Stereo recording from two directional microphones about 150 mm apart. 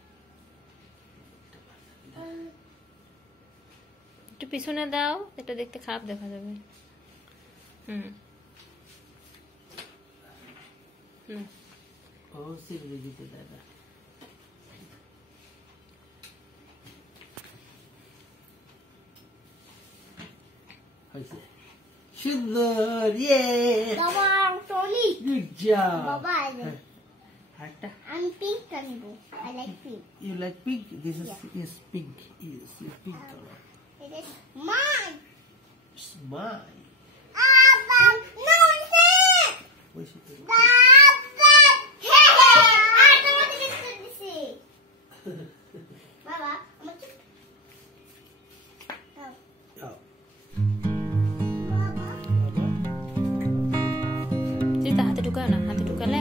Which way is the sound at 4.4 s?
5° right (ahead or behind).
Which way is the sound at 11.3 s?
20° right (ahead or behind).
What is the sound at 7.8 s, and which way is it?
Speech, 10° right (ahead or behind).